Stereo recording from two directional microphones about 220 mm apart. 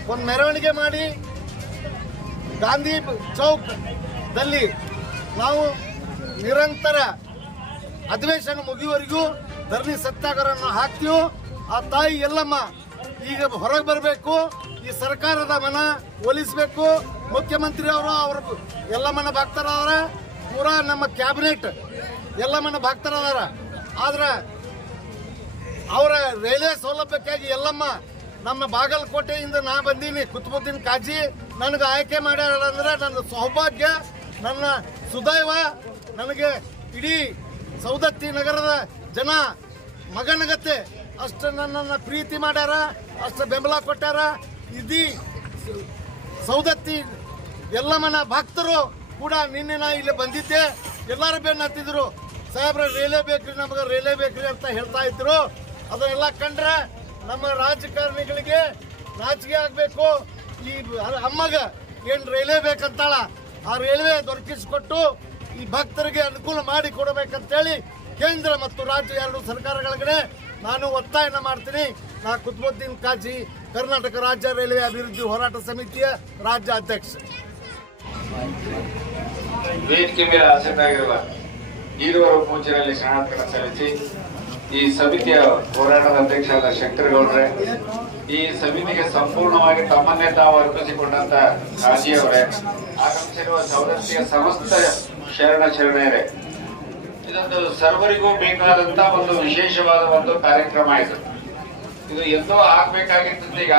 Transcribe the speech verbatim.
ಒಂದು ಮೆರವಣಿಗೆ ಮಾಡಿ ಗಾಂಧಿ ಚೌಕದಲ್ಲಿ ನಾವು ನಿರಂತರ ಅಧಿವೇಶನ ಮುಗಿಯುವವರೆಗೂ ಧರಣಿ ಸತ್ಯಾಗ್ರಹವನ್ನು ಹಾಕ್ತೀವಿ. ಆ ತಾಯಿ ಎಲ್ಲಮ್ಮ ಈಗ ಹೊರಗೆ ಬರಬೇಕು, ಈ ಸರ್ಕಾರದ ಮನ ಒಲಿಸಬೇಕು. ಮುಖ್ಯಮಂತ್ರಿ ಅವರು ಅವ್ರ ಎಲ್ಲಮ್ಮನ ಭಕ್ತರಾದಾರ, ಪೂರಾ ನಮ್ಮ ಕ್ಯಾಬಿನೆಟ್ ಎಲ್ಲಮ್ಮನ ಭಕ್ತರಾದಾರ. ಆದ್ರೆ ಅವರ ರೈಲ್ವೆ ಸೌಲಭ್ಯಕ್ಕಾಗಿ ಎಲ್ಲಮ್ಮ ನಮ್ಮ ಬಾಗಲಕೋಟೆಯಿಂದ ನಾ ಬಂದೀನಿ, ಕುತುಬುದ್ದೀನ್ ಕಾಜಿ ನನಗೆ ಆಯ್ಕೆ ಮಾಡ್ಯಾರ ಅಂದ್ರೆ ನನ್ನ ಸೌಭಾಗ್ಯ, ನನ್ನ ಸುದೈವ. ನನಗೆ ಇಡೀ ಸೌದತ್ತಿ ನಗರದ ಜನ ಮಗನಗತ್ತೆ ಅಷ್ಟು ನನ್ನನ್ನು ಪ್ರೀತಿ ಮಾಡ್ಯಾರ, ಅಷ್ಟು ಬೆಂಬಲ ಕೊಟ್ಟಾರ. ಇದೀ ಸೌದತ್ತಿ ಎಲ್ಲಮ್ಮನ ಭಕ್ತರು ಕೂಡ ನಿನ್ನೆ ನಾ ಇಲ್ಲಿ ಬಂದಿದ್ದೆ, ಎಲ್ಲರೂ ಬೆನ್ನು ಹತ್ತಿದ್ರು. ಸಾಹೇಬ್ರ ರೈಲ್ವೆ ಬೇಕ್ರಿ, ನಮಗೆ ರೈಲ್ವೆ ಬೇಕ್ರಿ ಅಂತ ಹೇಳ್ತಾ ಇದ್ರು. ಅದನ್ನೆಲ್ಲ ಕಂಡ್ರೆ ನಮ್ಮ ರಾಜಕಾರಣಿಗಳಿಗೆ ನಾಚಿಕೆ ಆಗಬೇಕು. ಈ ಅಮ್ಮಗ ಏನು ರೈಲ್ವೆ ಬೇಕಂತಾಳ, ಆ ರೈಲ್ವೆ ದೊರಕಿಸಿಕೊಟ್ಟು ಈ ಭಕ್ತರಿಗೆ ಅನುಕೂಲ ಮಾಡಿ ಕೊಡಬೇಕಂತೇಳಿ ಕೇಂದ್ರ ಮತ್ತು ರಾಜ್ಯ ಎರಡು ಸರ್ಕಾರಗಳಿಗೆ ನಾನು ಒತ್ತಾಯನ ಮಾಡ್ತೀನಿ. ನಾ ಕುತುಬುದ್ದೀನ್ ಕಾಜಿ, ಕರ್ನಾಟಕ ರಾಜ್ಯ ರೈಲ್ವೆ ಅಭಿವೃದ್ಧಿ ಹೋರಾಟ ಸಮಿತಿಯ ರಾಜ್ಯ ಅಧ್ಯಕ್ಷ. ವೇದಿಕೆ ಮೇಲೆ ಆಸಕ್ತರಾಗಿರುವ ಈರುವರ ಪೂಜೆಯಲ್ಲಿ ಶರಣಾರ್ಥನ ಸಲ್ಲಿಸಿ ಈ ಸಮಿತಿಯ ಹೋರಾಟದ ಅಧ್ಯಕ್ಷರಾದ ಶಂಕರಗೌಡ್ರೆ, ಈ ಸಮಿತಿಗೆ ಸಂಪೂರ್ಣವಾಗಿ ತಮ್ಮನ್ನೇ ತಾವು ಅರ್ಪಿಸಿಕೊಂಡಂತ ಕಾಜಿಯವರೇ, ಆಗಮಿಸಿರುವ ಸೌದತ್ತಿಯ ಸಮಸ್ತ ಶರಣ ಶರಣರೇ, ಇದೊಂದು ಸರ್ವರಿಗೂ ಬೇಕಾದಂತ ಒಂದು ವಿಶೇಷವಾದ ಒಂದು ಕಾರ್ಯಕ್ರಮ ಇದು. ಇದು ಎಂದೋ ಆಗ್ಬೇಕಾಗಿತ್ತು.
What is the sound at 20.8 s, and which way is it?
Speech, 5° right (ahead or behind).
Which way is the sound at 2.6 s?
Centre (ahead or behind).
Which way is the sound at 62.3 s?
5° right (ahead or behind).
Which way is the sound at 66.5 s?
10° right (ahead or behind).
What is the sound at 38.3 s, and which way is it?
Speech, 5° right (ahead or behind).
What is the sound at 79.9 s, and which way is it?
A man's voice, 45° right (ahead or behind).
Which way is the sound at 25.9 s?
5° right (ahead or behind).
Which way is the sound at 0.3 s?
5° right (ahead or behind).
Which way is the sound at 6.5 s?
Centre (ahead or behind).